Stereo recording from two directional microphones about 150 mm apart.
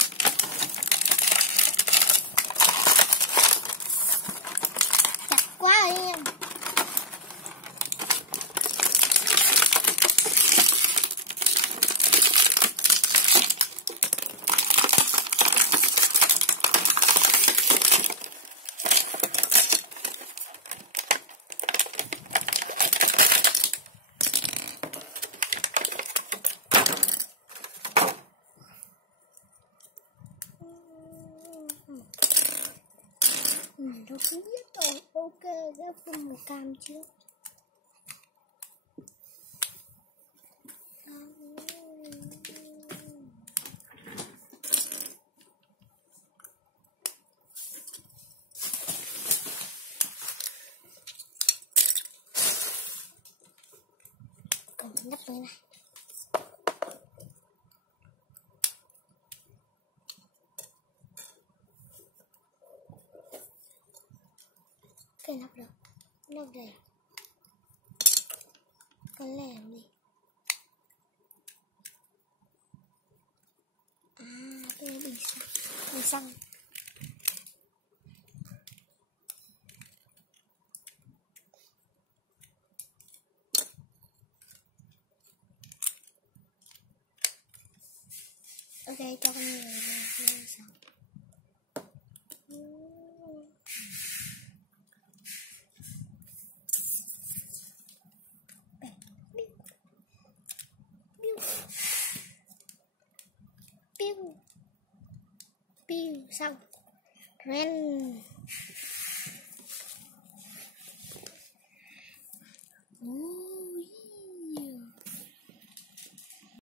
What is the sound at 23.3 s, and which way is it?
Typewriter, 70° right (ahead or behind).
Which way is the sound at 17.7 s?
45° right (ahead or behind).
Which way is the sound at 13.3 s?
50° right (ahead or behind).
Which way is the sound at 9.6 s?
Centre (ahead or behind).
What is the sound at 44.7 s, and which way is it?
Coin, 30° right (ahead or behind).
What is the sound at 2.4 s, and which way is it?
Crumpling, 25° left (ahead or behind).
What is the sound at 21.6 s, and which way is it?
Crumpling, 55° right (ahead or behind).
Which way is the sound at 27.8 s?
45° right (ahead or behind).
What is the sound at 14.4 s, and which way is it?
Crumpling, 40° right (ahead or behind).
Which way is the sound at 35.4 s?
50° left (ahead or behind).